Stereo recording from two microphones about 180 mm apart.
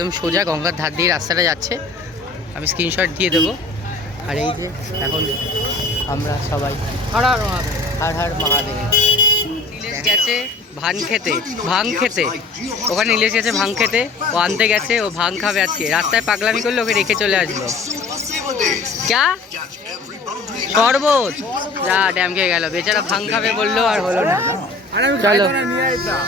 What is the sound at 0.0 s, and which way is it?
Speech, 25° right (ahead or behind).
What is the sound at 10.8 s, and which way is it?
Speech, 5° right (ahead or behind).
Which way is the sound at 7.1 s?
Centre (ahead or behind).